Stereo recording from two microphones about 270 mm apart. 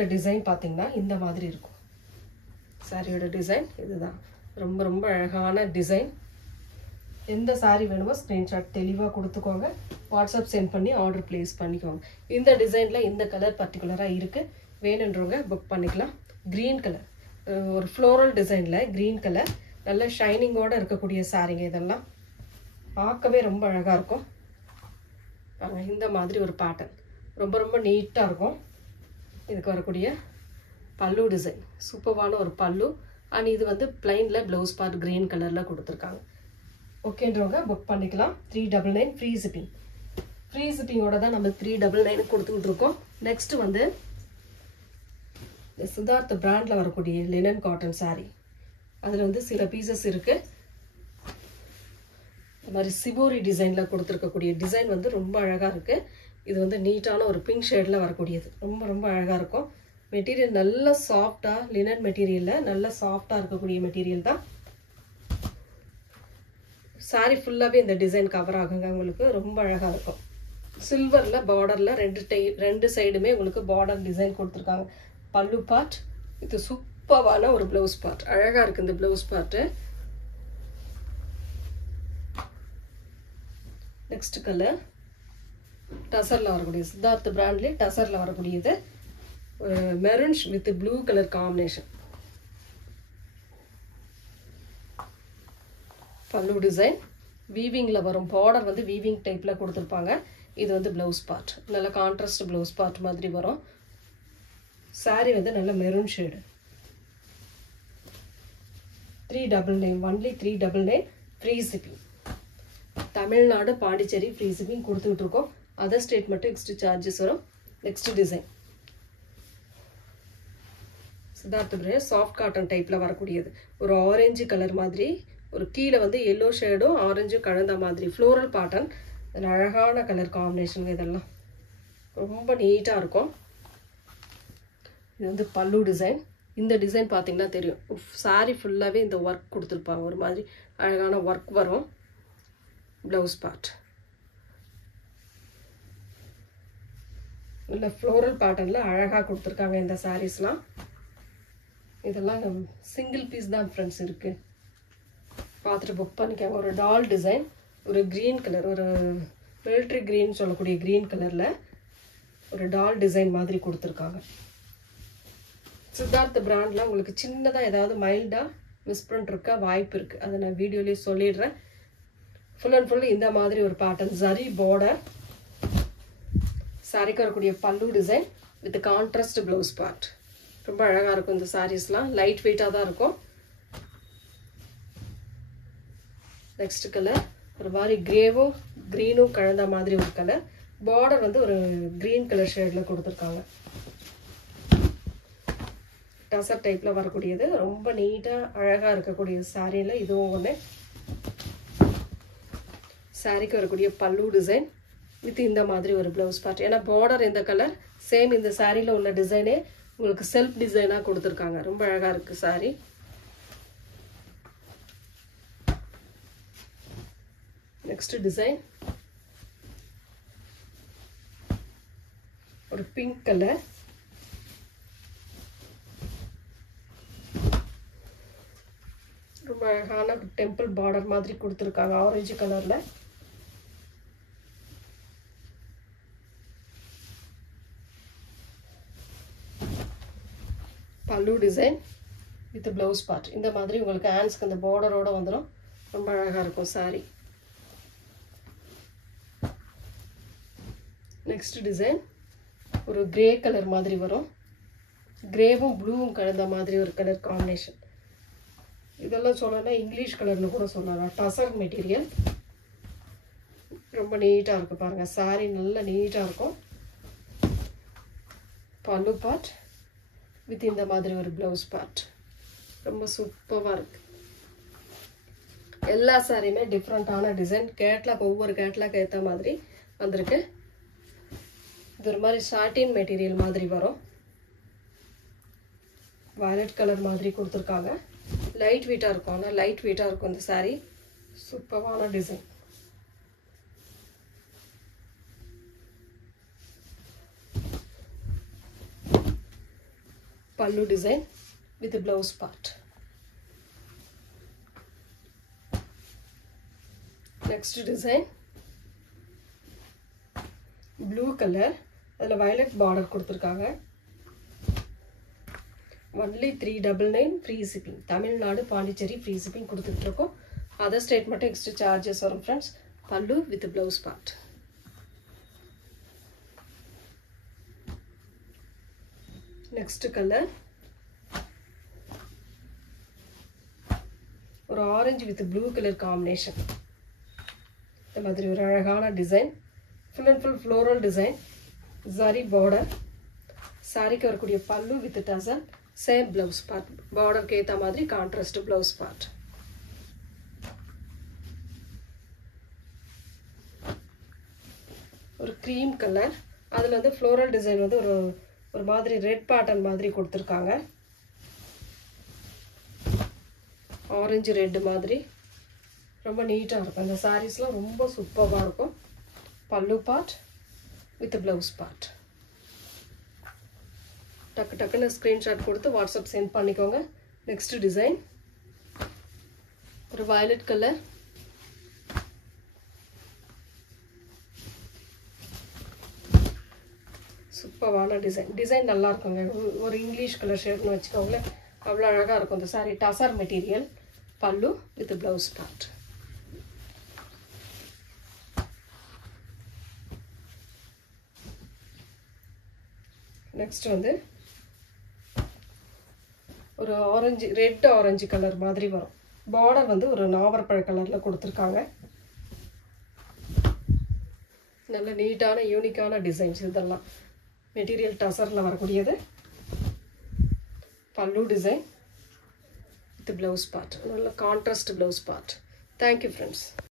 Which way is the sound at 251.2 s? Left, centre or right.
Left.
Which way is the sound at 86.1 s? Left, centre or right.
Left.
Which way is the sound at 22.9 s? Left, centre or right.
Left.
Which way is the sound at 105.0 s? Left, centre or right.
Left.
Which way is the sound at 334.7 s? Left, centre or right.
Left.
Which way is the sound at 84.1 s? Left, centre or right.
Left.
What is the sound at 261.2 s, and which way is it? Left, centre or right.
A woman's voice, left.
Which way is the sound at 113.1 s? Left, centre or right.
Left.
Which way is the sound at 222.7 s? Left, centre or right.
Left.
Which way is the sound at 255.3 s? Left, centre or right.
Left.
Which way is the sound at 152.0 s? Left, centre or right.
Left.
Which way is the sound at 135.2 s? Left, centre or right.
Left.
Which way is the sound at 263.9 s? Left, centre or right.
Left.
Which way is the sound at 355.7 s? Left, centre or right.
Left.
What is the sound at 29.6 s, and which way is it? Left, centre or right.
Speech, left.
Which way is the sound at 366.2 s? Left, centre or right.
Left.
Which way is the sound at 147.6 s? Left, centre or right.
Left.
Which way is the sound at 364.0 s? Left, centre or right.
Left.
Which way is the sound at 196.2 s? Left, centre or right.
Left.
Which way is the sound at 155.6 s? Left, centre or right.
Left.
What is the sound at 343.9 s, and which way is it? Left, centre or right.
Speech, left.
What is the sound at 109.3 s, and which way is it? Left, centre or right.
Speech, left.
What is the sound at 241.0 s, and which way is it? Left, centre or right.
Speech, left.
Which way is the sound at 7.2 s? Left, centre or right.
Left.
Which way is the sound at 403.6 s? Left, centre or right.
Left.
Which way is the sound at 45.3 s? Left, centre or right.
Left.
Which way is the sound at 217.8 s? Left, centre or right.
Left.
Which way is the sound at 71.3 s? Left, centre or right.
Left.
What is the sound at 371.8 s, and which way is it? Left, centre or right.
Speech, left.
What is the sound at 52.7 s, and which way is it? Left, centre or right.
Speech, left.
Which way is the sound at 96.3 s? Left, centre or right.
Left.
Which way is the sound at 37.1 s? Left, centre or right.
Left.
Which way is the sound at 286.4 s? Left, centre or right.
Left.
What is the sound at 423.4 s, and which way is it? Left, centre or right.
Speech, left.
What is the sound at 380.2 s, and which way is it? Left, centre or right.
Speech, left.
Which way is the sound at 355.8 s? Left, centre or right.
Left.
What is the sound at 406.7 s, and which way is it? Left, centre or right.
Speech, left.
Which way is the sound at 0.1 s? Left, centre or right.
Left.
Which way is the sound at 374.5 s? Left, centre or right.
Left.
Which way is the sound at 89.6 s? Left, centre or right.
Left.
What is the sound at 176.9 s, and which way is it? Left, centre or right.
Speech, left.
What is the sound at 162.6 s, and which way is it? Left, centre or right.
Speech, left.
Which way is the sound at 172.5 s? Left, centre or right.
Left.